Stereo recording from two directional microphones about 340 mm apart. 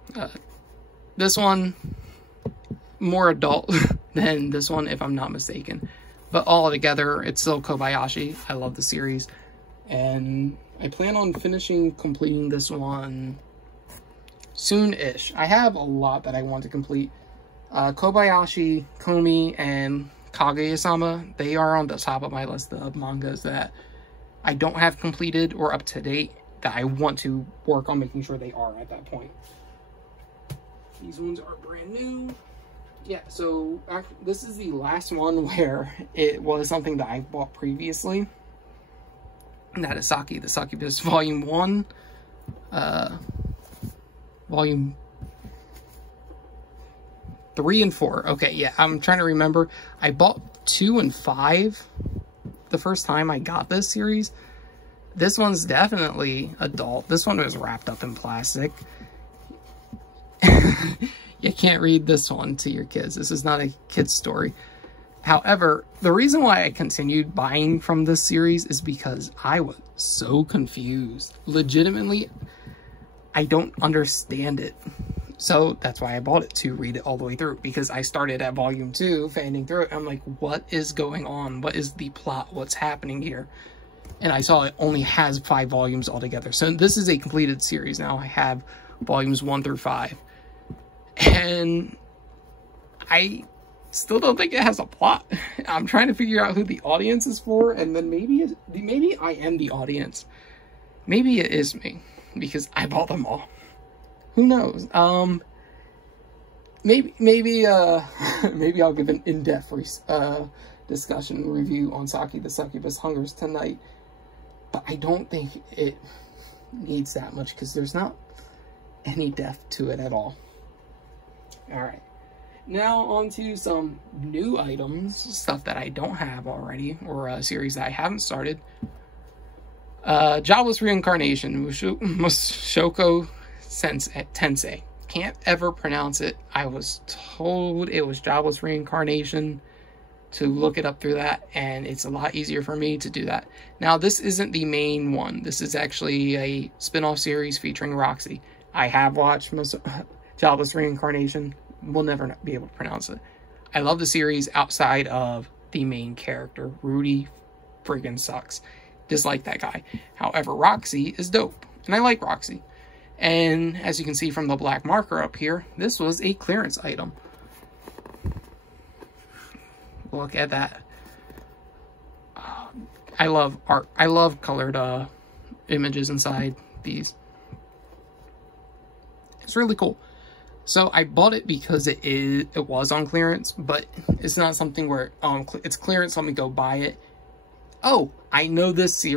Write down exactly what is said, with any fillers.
Uh, this one, more adult than this one, if I'm not mistaken. But all together, it's still Kobayashi. I love the series. And I plan on finishing completing this one soon-ish. I have a lot that I want to complete. Uh, Kobayashi, Komi, and Kaguya-sama, they are on the top of my list of mangas that I don't have completed or up to date that I want to work on making sure they are at that point. These ones are brand new. Yeah, so this is the last one where it was something that I bought previously. And that is Saki, the Succubus Volume one. Uh, volume three and four. Okay, yeah, I'm trying to remember. I bought two and five the first time I got this series. This one's definitely adult. This one was wrapped up in plastic. You can't read this one to your kids. This is not a kid's story. However, the reason why I continued buying from this series is because I was so confused. Legitimately, I don't understand it. So that's why I bought it, to read it all the way through, because I started at volume two, fanning through it. I'm like, what is going on? What is the plot? What's happening here? And I saw it only has five volumes altogether. So this is a completed series now. I have volumes one through five. And I still don't think it has a plot. I'm trying to figure out who the audience is for, and then maybe maybe I am the audience. Maybe it is me, because I bought them all. Who knows? Um, maybe maybe uh maybe I'll give an in-depth uh discussion review on Saki the Succubus Hungers tonight, but I don't think it needs that much because there's not any depth to it at all. All right. Now on to some new items, stuff that I don't have already, or a series that I haven't started. Uh, Jobless Reincarnation, Mushoku Tensei. Can't ever pronounce it. I was told it was Jobless Reincarnation to look it up through that, and it's a lot easier for me to do that. Now, this isn't the main one. This is actually a spin-off series featuring Roxy. I have watched Mus Jobless Reincarnation. We'll never be able to pronounce it. I love the series outside of the main character. Rudy friggin' sucks. Dislike that guy. However, Roxy is dope, and I like Roxy. And as you can see from the black marker up here, this was a clearance item. Look at that. Uh, I love art. I love colored uh, images inside these. It's really cool. So I bought it because it is it was on clearance, but it's not something where um it's clearance, let me go buy it. Oh, I know this series.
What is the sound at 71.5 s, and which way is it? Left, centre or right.
Speech, centre.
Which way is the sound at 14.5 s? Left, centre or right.
Centre.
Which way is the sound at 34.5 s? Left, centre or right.
Centre.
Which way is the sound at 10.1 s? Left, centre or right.
Centre.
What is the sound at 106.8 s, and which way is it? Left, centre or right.
Speech, centre.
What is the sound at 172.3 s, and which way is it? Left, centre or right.
Speech, centre.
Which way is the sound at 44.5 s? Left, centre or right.
Centre.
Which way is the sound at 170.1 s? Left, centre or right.
Centre.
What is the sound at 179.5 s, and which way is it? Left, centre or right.
Speech, centre.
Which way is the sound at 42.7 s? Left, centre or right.
Centre.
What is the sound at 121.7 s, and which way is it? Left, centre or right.
Speech, right.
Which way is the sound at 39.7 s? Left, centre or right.
Centre.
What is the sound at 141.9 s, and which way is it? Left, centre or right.
Speech, centre.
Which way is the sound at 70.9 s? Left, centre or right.
Centre.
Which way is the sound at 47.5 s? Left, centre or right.
Centre.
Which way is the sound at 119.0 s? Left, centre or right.
Centre.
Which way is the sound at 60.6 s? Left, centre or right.
Centre.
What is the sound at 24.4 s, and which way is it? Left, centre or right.
Speech, centre.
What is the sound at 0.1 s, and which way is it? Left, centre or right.
Speech, centre.